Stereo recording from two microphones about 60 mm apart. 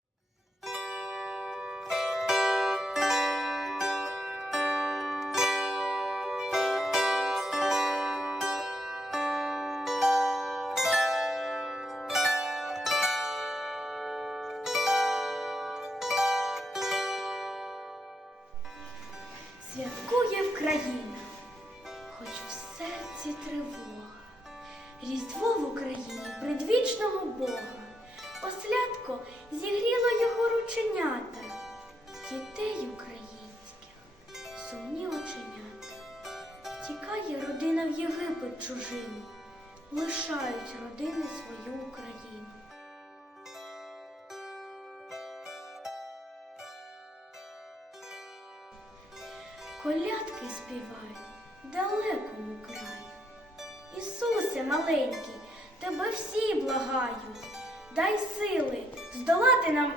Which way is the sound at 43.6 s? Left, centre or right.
Centre.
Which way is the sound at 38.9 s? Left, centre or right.
Centre.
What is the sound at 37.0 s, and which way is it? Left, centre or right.
Speech, centre.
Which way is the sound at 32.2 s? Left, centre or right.
Centre.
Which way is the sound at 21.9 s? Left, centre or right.
Centre.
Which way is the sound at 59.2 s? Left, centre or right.
Centre.